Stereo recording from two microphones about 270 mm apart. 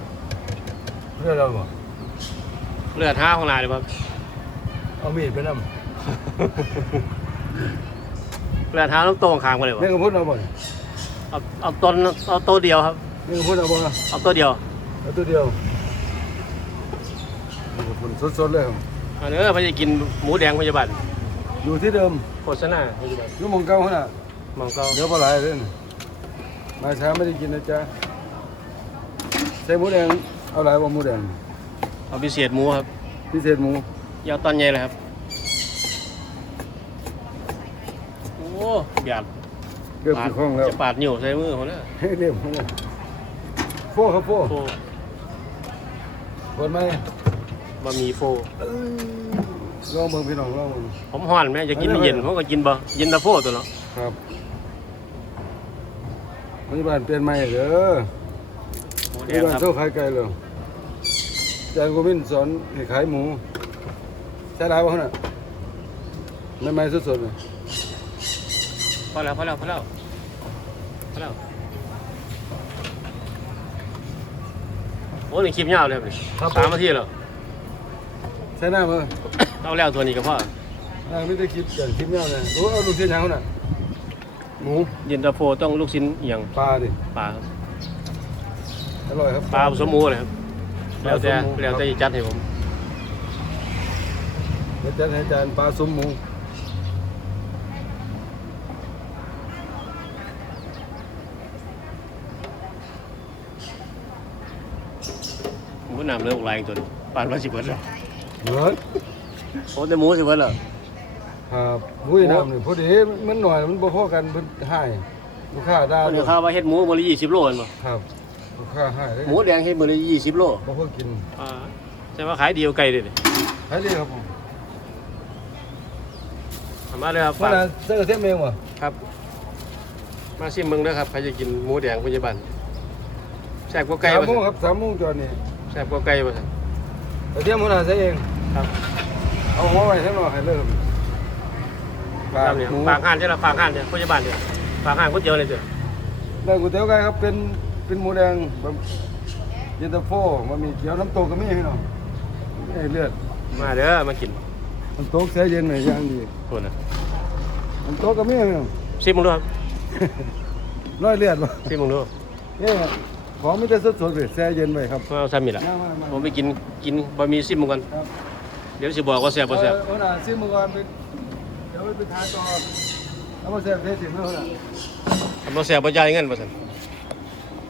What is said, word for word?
เลือดเราบ่เลือดห้าของนายเลยครับเอามีดไปนั่งเลือดห้าต้องโตข้างไปเลยบ่เล่นกับพุทธเราบ่เอาเอาต้นเอาโตเดียวครับเล่นกับพุทธเราบ่เอาตัวเดียวเอาตัวเดียวผลสดๆเลยครับอันนี้พยากินหมูแดงพยาบาลอยู่ที่เดิมโฆษณาพยาบาลอยู่มองเก้าขนาดมองเก้าเดี๋ยวปลาไหลเลยมาช้าไม่ได้กินนะจ๊ะใส่หมูแดงเอาหลายว่าหมูแดงเอาพิเศษหมูครับพิเศษหมูยาวตอนใหญ่เลยครับโอ้หยาดเกือบกี่ข้องแล้วจะปาดเหนียวใส่มือเขาเนี่ยเรียบเขาเนี่ยโฟครับโฟเปิดไหมบะหมี่โฟลองเบิ่งพี่น้องลองเบิ่งผมห่อนไหมจะกินไม่เย็นเขาก็กินบ่เย็นตาโฟตัวเนาะครับปัจจุบันเปลี่ยนใหม่เด้อปัจจุบันเท่าขายไก่เลยอาจารย์โกวินสอนให้ขายหมูใช่ไรบ้างน่ะไม่ไม่สดๆเลยพอแล้วพอแล้วพอแล้วพอแล้วโอ้ยคลิปยาวเลยสามนาทีแล้วใช่หน้ามั้ยเอาแล้วตัวนี้กับพ่อไม่ได้คลิปอย่างคลิปยาวเลยโอ้เอาลูกชิ้นยังเขาน่ะหมูเย็นตาโฟต้องลูกชิ้นอย่างปลาดิปลาครับอร่อยครับปลาผสมหมูเลยครับแล้วแต่แล้วแต่จัดให้ผมแล้วจัดให้จานปลาสมหมูหมูน้ำเลือดไหลจนปานว่าสิบเบิร์ดเหรอเบิร์ดโอ้แต่หมูสิบเบิร์ดเหรอครับหมูน้ำเนี่ยพอดีมันหน่อยมันบ่พอกันเพิ่นให้ลูกค้าได้ลูกค้าว่าเฮ็ดหมูมื้อละยี่สิบโลมั้งครับลูกค้าให้หมูแดงเฮ็ดมื้อละยี่สิบโลบ่พอกินอ่าใช่ว่าขายดีกว่าไก่เด้อขายดีครับผมมาเลยครับมาเสื้อเทียมเองวะครับมาชิมมึงด้วยครับใครจะกินหมูแดงพยาบาลแซ่บกว่าไก่ป่ะสามโมงครับสามโมงจอดนี่แซ่บกว่าไก่ป่ะเทียมหัวหน้าใส่เองครับเอาหัวไว้ทั้งหน่อยให้เริ่มฝากเนี่ยฝากห่านใช่ไหมฝากห่านเนี่ยพยาบาลเนี่ยฝากห่านก๋วยเตี๋ยวเลยเถอะเรื่องก๋วยเตี๋ยวไก่ครับเป็นเป็นหมูแดงแบบเย็นตาโฟมันมีเกี๊ยวน้ำตกก็มีให้หน่อยเลือดมาเด้อมากินน้ำตกแช่เย็นหน่อยย่างดีคนน่ะน้ำตกก็มีให้หน่อยชิมมึงดูครับร้อยเลือดวะชิมมึงดูเนี่ยของไม่ได้สดๆเลยแช่เย็นไปครับเอาทำมีละผมไปกินกินบะหมี่ซิมมึงกันเดี๋ยวสิบอกว่าแซ่บบ่แซ่บเอาหน่าซิมมึงกันเดี๋ยวไปทานต่อเอามาแซ่บเทสิมแล้วนะเอามาแซ่บบ่จ่ายเงินบ่ซั่น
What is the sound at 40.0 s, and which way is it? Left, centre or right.
Speech, centre.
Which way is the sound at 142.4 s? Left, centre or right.
Centre.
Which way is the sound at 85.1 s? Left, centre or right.
Centre.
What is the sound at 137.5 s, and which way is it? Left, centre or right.
Speech, centre.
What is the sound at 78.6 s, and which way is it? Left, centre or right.
Speech, centre.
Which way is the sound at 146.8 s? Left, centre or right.
Centre.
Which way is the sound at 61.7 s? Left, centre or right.
Centre.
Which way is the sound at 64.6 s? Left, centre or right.
Centre.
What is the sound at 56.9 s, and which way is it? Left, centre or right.
Speech, centre.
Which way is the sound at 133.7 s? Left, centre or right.
Centre.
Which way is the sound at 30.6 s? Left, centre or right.
Centre.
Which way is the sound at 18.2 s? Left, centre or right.
Centre.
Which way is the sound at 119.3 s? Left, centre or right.
Centre.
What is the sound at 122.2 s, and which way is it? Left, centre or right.
Speech, centre.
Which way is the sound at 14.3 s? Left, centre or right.
Centre.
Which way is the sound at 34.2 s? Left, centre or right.
Centre.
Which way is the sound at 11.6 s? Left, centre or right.
Centre.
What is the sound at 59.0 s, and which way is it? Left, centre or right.
Speech, centre.